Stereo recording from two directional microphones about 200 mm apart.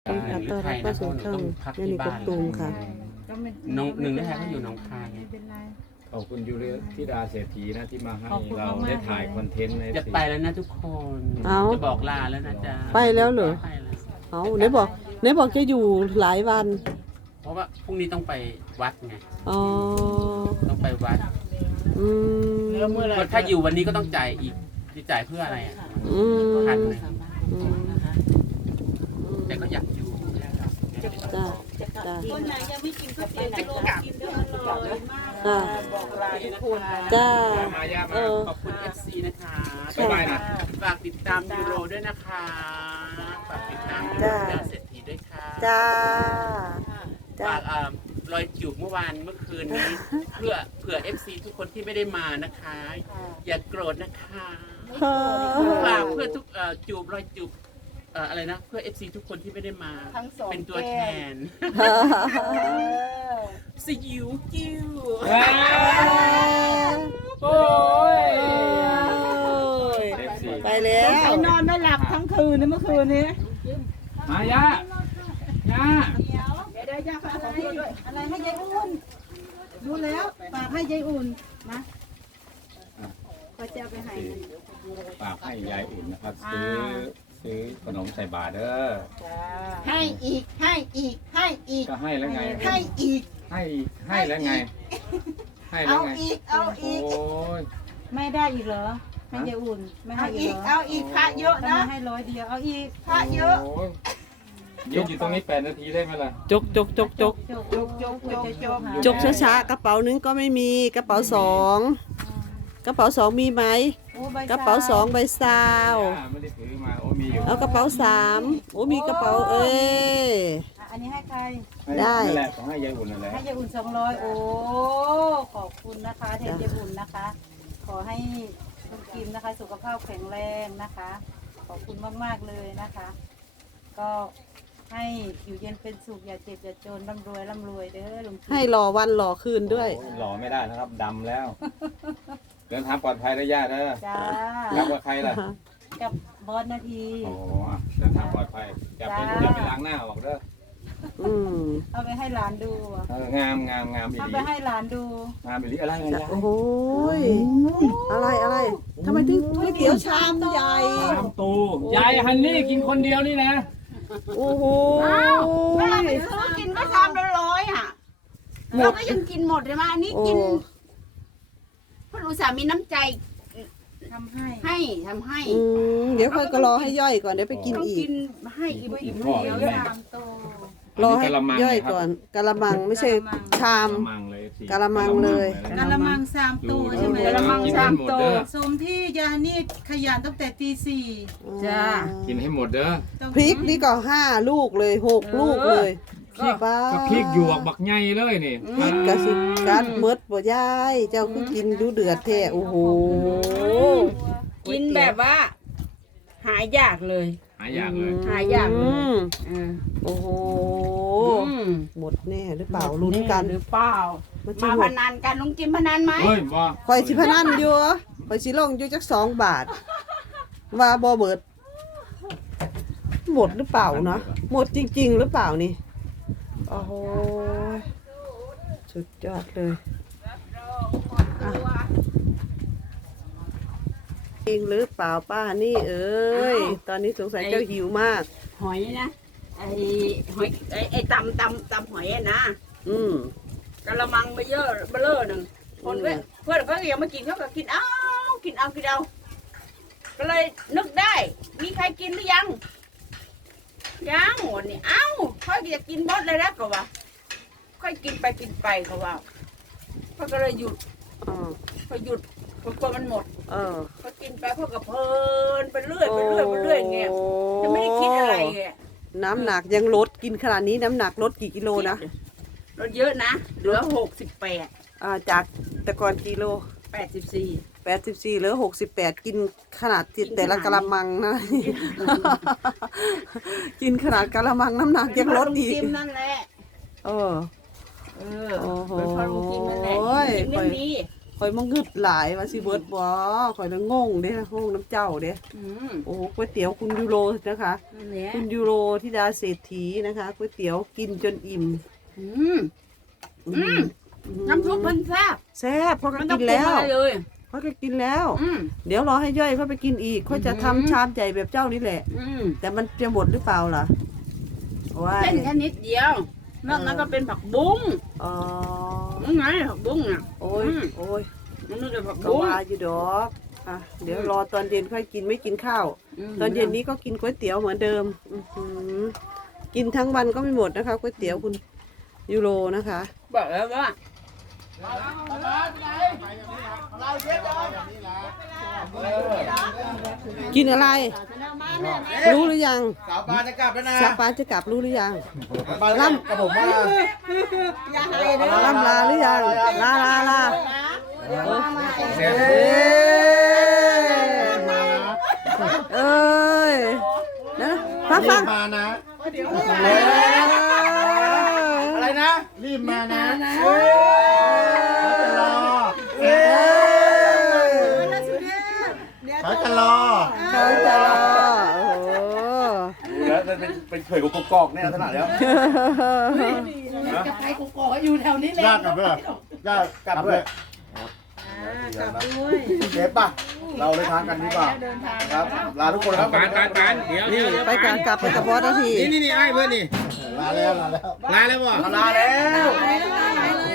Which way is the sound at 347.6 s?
50° right (ahead or behind).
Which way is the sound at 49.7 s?
15° right (ahead or behind).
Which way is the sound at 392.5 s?
55° right (ahead or behind).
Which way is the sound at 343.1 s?
50° right (ahead or behind).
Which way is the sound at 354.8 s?
55° right (ahead or behind).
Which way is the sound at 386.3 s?
55° right (ahead or behind).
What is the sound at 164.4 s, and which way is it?
A woman's voice, 10° left (ahead or behind).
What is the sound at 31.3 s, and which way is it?
Speech, 25° right (ahead or behind).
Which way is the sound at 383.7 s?
10° right (ahead or behind).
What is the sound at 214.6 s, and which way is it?
Speech, 10° right (ahead or behind).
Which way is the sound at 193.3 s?
20° left (ahead or behind).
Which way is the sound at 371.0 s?
5° left (ahead or behind).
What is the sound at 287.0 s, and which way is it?
Speech, 15° left (ahead or behind).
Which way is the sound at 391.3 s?
55° right (ahead or behind).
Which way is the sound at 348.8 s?
15° left (ahead or behind).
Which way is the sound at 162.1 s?
25° left (ahead or behind).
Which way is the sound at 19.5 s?
25° right (ahead or behind).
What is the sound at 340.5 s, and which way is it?
A woman's voice, 30° left (ahead or behind).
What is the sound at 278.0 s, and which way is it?
Speech, 15° left (ahead or behind).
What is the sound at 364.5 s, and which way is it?
Music, 5° left (ahead or behind).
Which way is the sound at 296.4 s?
10° left (ahead or behind).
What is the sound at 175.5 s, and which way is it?
Speech, 25° left (ahead or behind).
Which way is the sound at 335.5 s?
25° right (ahead or behind).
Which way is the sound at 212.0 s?
15° left (ahead or behind).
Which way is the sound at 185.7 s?
50° right (ahead or behind).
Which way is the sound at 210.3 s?
15° left (ahead or behind).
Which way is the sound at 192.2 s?
45° left (ahead or behind).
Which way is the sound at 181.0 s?
30° left (ahead or behind).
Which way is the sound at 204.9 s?
25° right (ahead or behind).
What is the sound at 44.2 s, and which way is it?
Speech, 15° right (ahead or behind).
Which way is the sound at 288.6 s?
15° left (ahead or behind).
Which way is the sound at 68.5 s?
20° right (ahead or behind).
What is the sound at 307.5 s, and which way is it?
Speech, 5° left (ahead or behind).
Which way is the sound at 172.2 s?
Centre (ahead or behind).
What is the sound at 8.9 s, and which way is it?
Speech, 55° left (ahead or behind).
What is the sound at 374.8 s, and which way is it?
Speech, 15° right (ahead or behind).